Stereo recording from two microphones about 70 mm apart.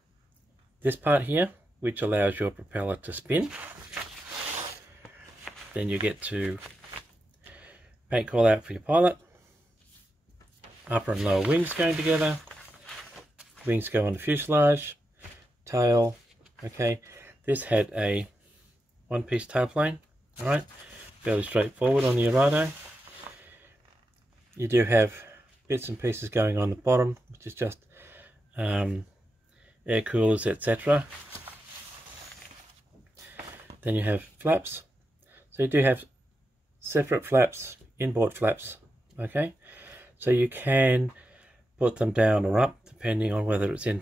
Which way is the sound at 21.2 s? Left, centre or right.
Centre.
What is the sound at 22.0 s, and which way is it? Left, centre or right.
Speech, right.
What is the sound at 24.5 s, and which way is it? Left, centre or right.
Speech, right.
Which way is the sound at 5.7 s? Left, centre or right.
Centre.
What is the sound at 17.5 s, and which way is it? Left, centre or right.
Speech, right.